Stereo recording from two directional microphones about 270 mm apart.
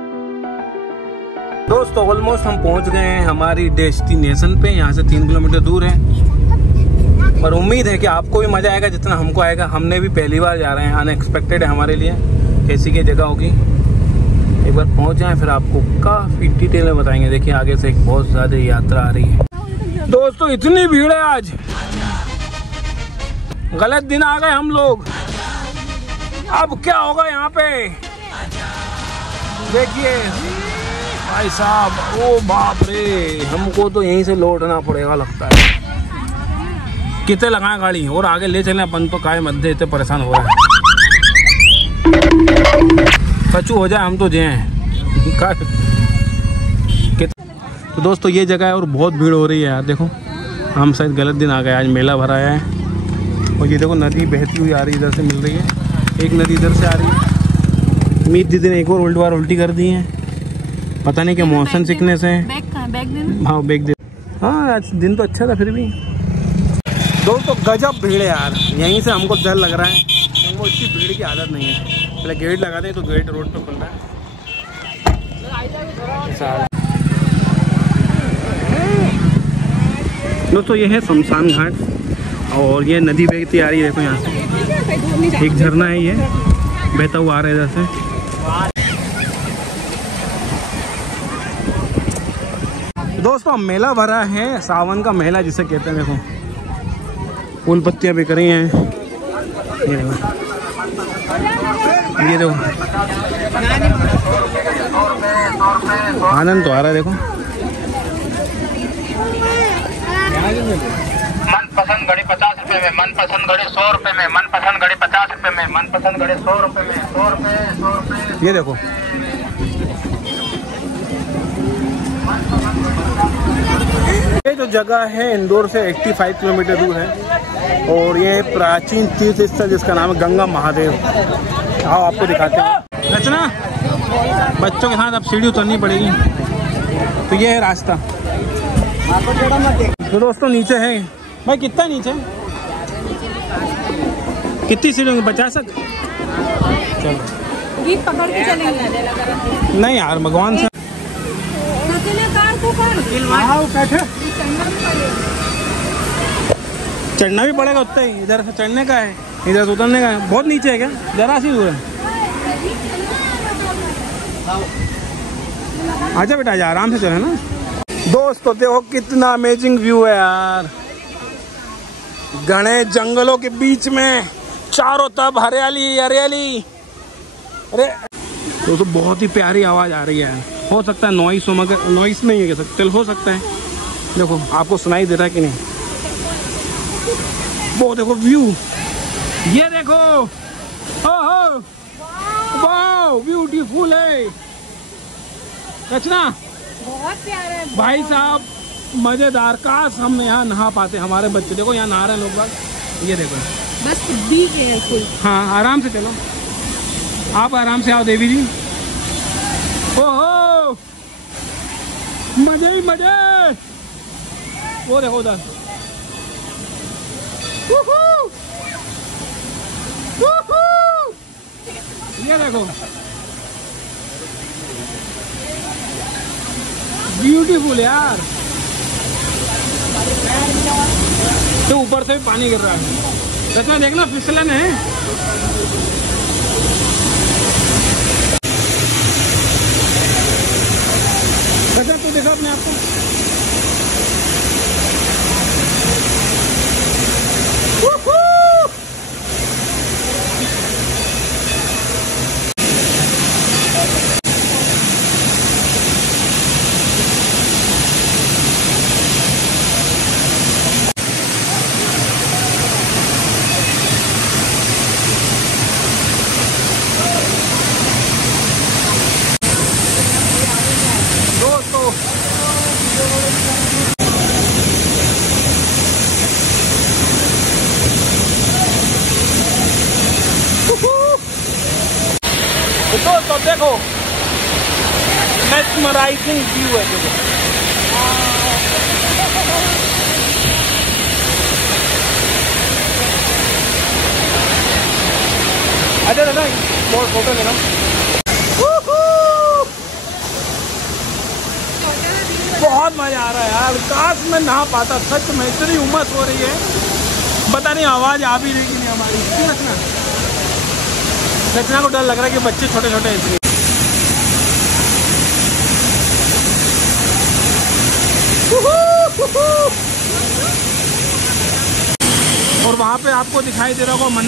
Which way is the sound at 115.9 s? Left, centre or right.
Left.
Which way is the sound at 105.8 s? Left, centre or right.
Centre.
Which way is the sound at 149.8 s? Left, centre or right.
Centre.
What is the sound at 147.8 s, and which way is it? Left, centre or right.
Speech, left.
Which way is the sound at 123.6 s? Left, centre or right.
Centre.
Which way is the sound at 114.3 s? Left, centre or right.
Centre.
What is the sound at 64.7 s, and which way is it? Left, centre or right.
Speech, centre.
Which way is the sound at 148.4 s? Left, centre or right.
Left.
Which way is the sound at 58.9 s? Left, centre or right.
Centre.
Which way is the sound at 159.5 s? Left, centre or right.
Centre.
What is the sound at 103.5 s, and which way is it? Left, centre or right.
Speech, centre.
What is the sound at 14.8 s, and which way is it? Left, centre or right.
Speech, centre.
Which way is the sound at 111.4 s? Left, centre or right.
Left.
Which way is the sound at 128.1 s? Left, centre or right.
Centre.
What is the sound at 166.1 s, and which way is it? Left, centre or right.
Speech, centre.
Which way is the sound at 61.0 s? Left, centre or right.
Centre.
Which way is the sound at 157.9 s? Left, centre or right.
Centre.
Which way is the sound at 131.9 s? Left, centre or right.
Centre.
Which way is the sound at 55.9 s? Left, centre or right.
Centre.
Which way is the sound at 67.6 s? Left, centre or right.
Centre.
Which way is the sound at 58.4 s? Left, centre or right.
Left.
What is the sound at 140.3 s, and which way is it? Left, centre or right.
Speech, centre.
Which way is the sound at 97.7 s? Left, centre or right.
Centre.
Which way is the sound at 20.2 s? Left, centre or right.
Centre.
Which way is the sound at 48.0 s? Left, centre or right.
Centre.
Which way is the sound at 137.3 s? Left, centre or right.
Centre.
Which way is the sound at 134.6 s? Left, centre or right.
Centre.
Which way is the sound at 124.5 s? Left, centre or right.
Centre.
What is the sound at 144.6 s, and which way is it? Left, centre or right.
Speech, left.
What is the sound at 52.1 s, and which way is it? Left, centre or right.
Speech, centre.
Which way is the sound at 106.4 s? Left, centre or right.
Centre.